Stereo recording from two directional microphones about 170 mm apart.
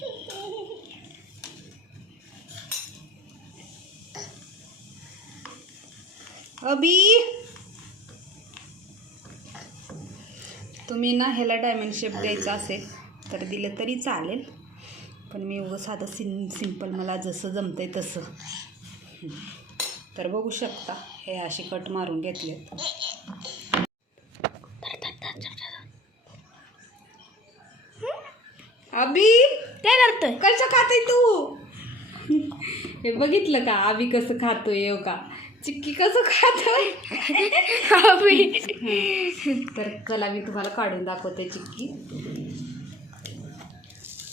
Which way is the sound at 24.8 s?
Centre (ahead or behind).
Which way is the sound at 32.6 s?
35° left (ahead or behind).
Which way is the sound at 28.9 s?
45° left (ahead or behind).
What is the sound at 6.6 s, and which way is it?
A woman's voice, 55° right (ahead or behind).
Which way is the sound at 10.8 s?
50° right (ahead or behind).